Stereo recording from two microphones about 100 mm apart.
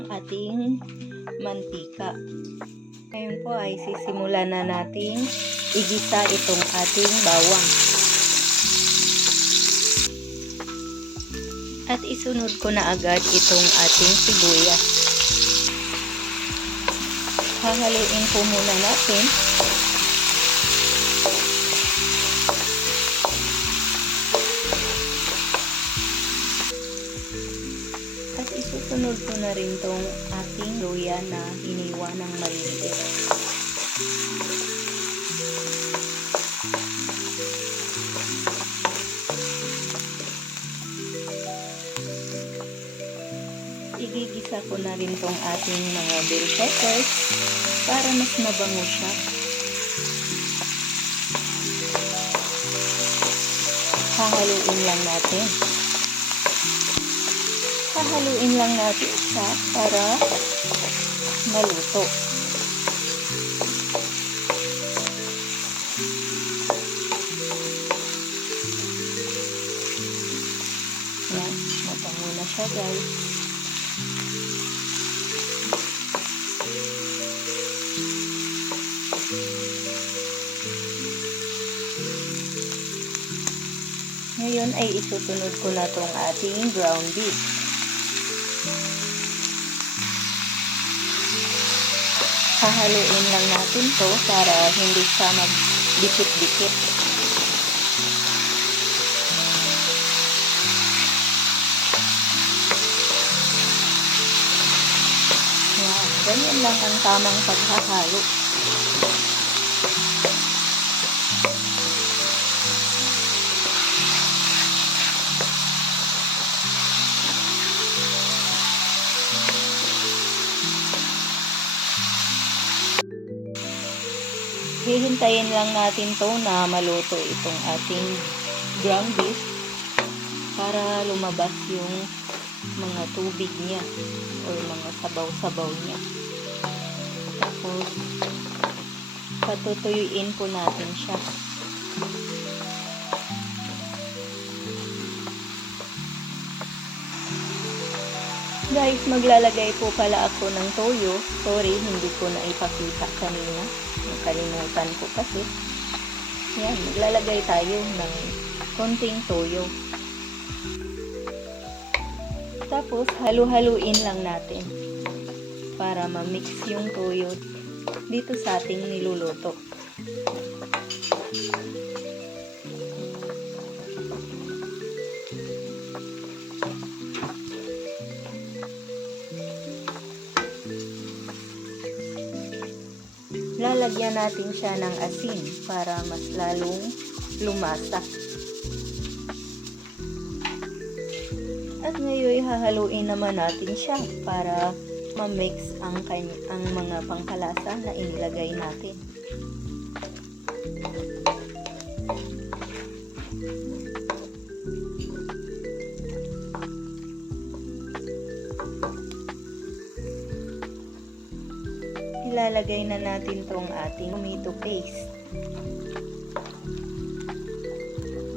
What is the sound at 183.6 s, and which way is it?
Music, 25° right (ahead or behind).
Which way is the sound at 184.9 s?
10° right (ahead or behind).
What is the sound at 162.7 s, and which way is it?
Stir, 15° right (ahead or behind).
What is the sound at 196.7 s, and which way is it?
Music, 25° right (ahead or behind).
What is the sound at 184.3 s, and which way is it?
Speech, 25° right (ahead or behind).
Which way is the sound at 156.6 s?
25° right (ahead or behind).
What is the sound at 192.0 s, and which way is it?
Speech, 25° right (ahead or behind).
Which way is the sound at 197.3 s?
25° right (ahead or behind).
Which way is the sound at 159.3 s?
35° left (ahead or behind).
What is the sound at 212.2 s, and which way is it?
Speech, 25° right (ahead or behind).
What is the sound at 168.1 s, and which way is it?
Stir, 20° right (ahead or behind).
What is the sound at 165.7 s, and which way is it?
Stir, 20° right (ahead or behind).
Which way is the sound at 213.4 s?
20° right (ahead or behind).